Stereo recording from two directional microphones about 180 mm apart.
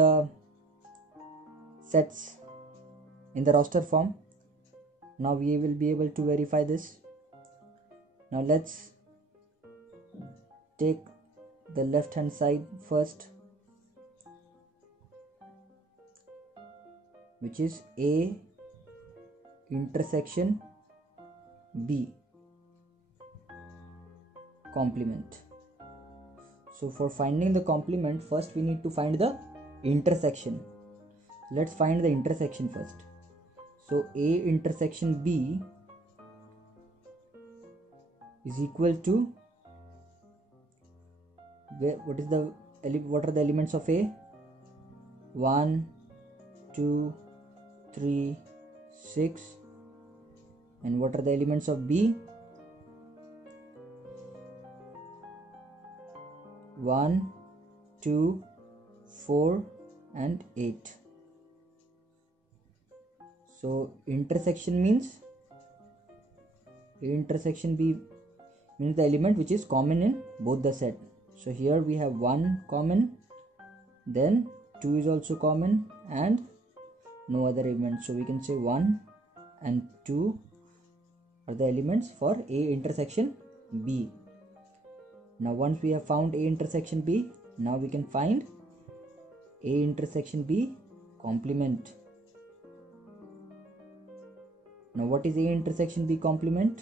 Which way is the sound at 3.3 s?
45° right (ahead or behind).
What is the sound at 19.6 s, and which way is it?
Speech, 50° right (ahead or behind).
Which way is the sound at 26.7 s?
45° right (ahead or behind).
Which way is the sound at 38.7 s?
45° right (ahead or behind).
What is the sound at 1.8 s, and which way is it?
Speech, 45° right (ahead or behind).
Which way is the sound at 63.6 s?
45° right (ahead or behind).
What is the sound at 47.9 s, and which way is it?
Speech, 45° right (ahead or behind).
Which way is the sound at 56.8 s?
45° right (ahead or behind).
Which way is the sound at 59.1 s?
45° right (ahead or behind).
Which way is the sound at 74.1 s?
45° right (ahead or behind).